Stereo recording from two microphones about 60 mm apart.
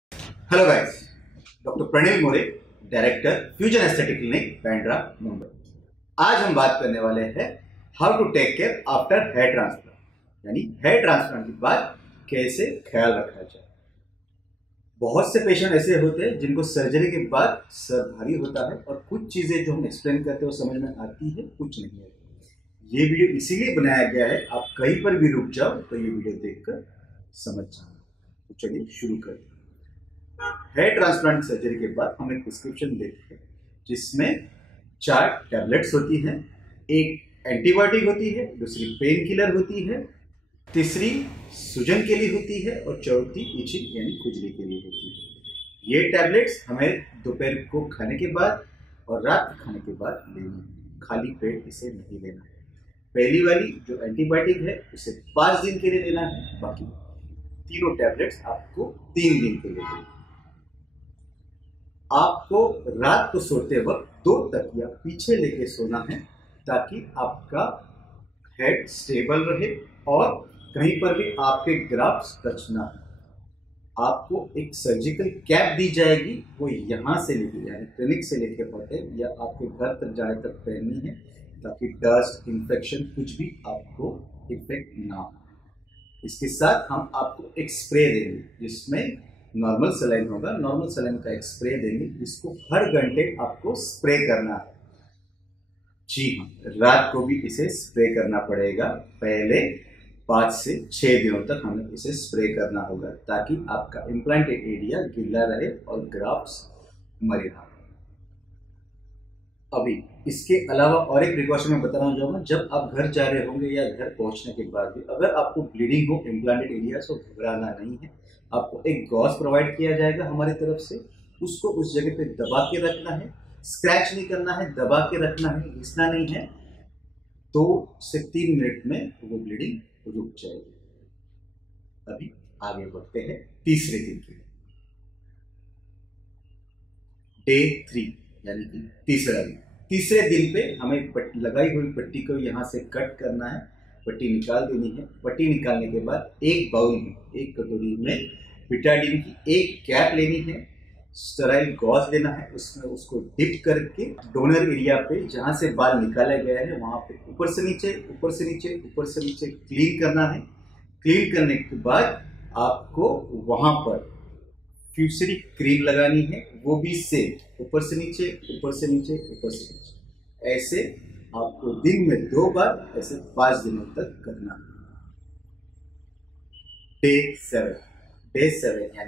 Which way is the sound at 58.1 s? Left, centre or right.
Centre.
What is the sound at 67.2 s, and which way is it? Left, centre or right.
Speech, centre.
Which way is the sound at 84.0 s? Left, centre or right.
Left.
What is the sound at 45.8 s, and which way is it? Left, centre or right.
A man's voice, centre.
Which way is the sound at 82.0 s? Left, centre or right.
Centre.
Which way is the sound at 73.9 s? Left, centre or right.
Centre.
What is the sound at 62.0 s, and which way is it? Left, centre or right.
A man's voice, centre.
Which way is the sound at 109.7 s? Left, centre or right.
Centre.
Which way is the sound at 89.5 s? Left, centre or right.
Centre.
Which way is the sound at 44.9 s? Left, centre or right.
Centre.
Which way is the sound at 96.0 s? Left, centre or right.
Centre.